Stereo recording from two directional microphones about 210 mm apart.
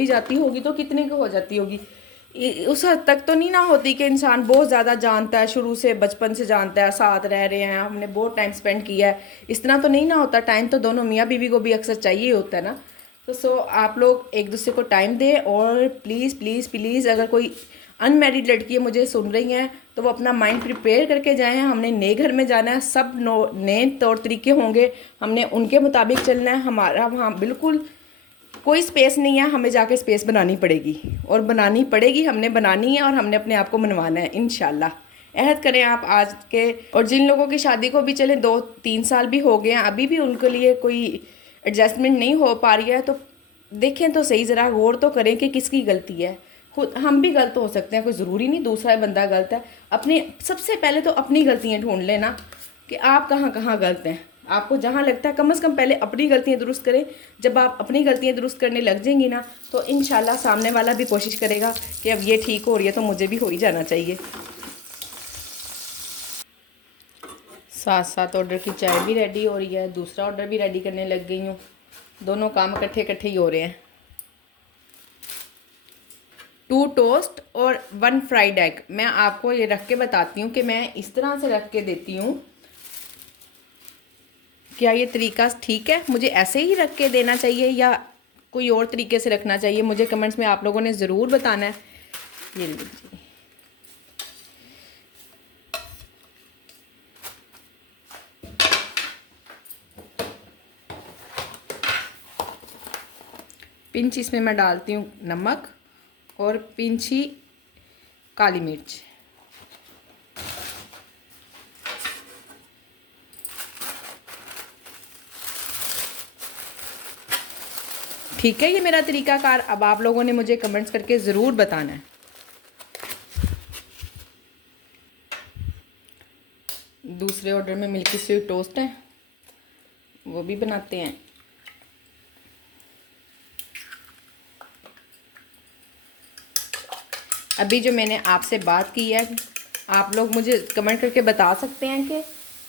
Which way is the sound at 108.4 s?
55° left (ahead or behind).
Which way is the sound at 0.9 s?
50° left (ahead or behind).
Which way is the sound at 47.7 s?
45° left (ahead or behind).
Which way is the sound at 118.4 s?
50° left (ahead or behind).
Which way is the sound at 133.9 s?
5° right (ahead or behind).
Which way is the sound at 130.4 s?
40° left (ahead or behind).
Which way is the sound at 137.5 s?
45° left (ahead or behind).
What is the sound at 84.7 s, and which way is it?
A woman's voice, 35° left (ahead or behind).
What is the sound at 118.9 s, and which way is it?
Speech, 50° left (ahead or behind).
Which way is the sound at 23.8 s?
45° left (ahead or behind).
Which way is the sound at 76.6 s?
45° left (ahead or behind).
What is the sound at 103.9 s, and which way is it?
Speech, 50° left (ahead or behind).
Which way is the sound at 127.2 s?
45° left (ahead or behind).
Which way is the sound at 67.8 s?
40° left (ahead or behind).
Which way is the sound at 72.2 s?
50° left (ahead or behind).